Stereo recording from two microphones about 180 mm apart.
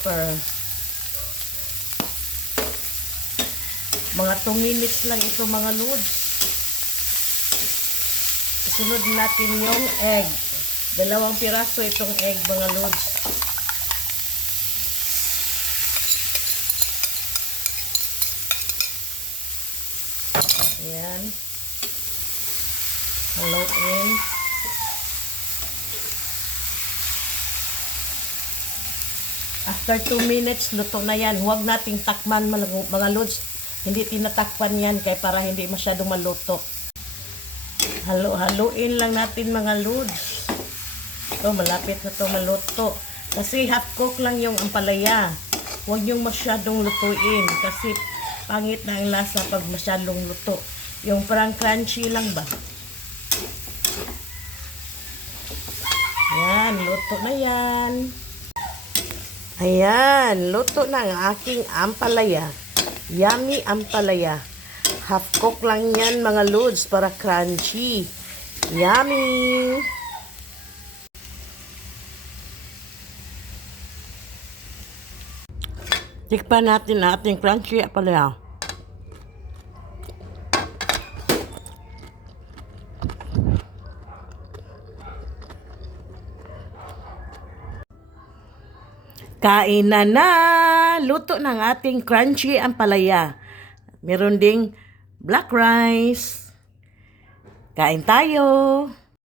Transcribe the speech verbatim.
pepper. Mga two minutes lang ito mga lods. Isunod natin yung egg. Dalawang piraso itong egg mga lods. Ayan. Haluin. After two minutes, luto na yan. Huwag nating takman mga lods. Hindi tinatakpan yan kaya para hindi masyadong maluto. Halo-haluin lang natin mga lods. Ito, malapit na ito maluto. Kasi half cook lang yung ampalaya. Huwag yung masyadong lutuin. Kasi pangit na ang lasa pag masyadong luto. Yung parang crunchy lang ba? Yan, luto na yan. Ayan, luto na ang aking ampalaya. Yummy ampalaya. Half cook lang yan mga lods para crunchy. Yummy! Tikpan natin ang ating crunchy ampalaya. Kain na na! Luto ng ating crunchy ampalaya. Meron ding black rice. Kain tayo!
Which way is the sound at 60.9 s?
5° right (ahead or behind).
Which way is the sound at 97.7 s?
10° right (ahead or behind).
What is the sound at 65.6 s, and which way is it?
Sizzle, 10° right (ahead or behind).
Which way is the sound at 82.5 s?
40° right (ahead or behind).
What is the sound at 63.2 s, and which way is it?
Sizzle, 10° right (ahead or behind).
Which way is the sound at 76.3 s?
40° right (ahead or behind).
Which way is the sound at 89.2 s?
5° right (ahead or behind).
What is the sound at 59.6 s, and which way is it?
Sizzle, 10° right (ahead or behind).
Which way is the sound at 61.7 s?
10° right (ahead or behind).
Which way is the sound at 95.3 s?
10° right (ahead or behind).